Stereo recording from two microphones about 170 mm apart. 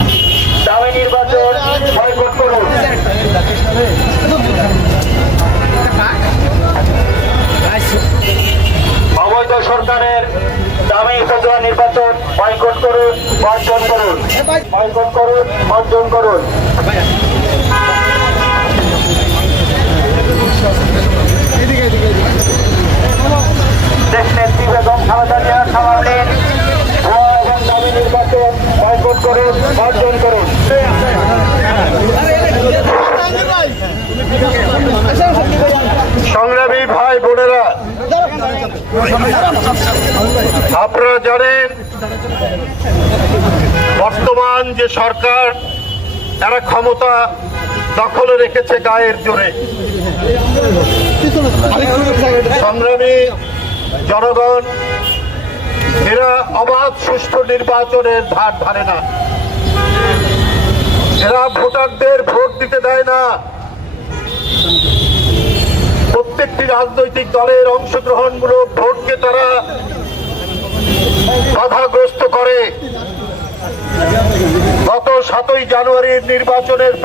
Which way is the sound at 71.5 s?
15° left (ahead or behind).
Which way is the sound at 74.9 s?
15° left (ahead or behind).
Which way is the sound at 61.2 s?
25° left (ahead or behind).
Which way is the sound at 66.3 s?
20° left (ahead or behind).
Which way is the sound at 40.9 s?
10° left (ahead or behind).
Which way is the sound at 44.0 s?
5° left (ahead or behind).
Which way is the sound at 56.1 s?
20° left (ahead or behind).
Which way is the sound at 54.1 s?
25° left (ahead or behind).